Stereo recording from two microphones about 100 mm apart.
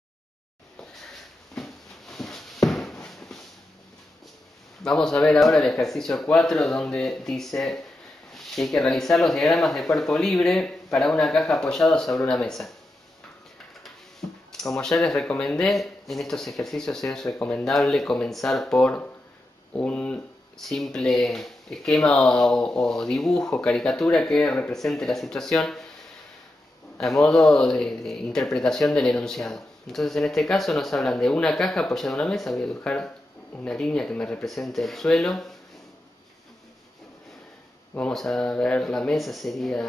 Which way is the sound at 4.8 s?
5° left (ahead or behind).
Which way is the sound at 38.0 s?
10° left (ahead or behind).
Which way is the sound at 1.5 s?
5° left (ahead or behind).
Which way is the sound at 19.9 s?
10° left (ahead or behind).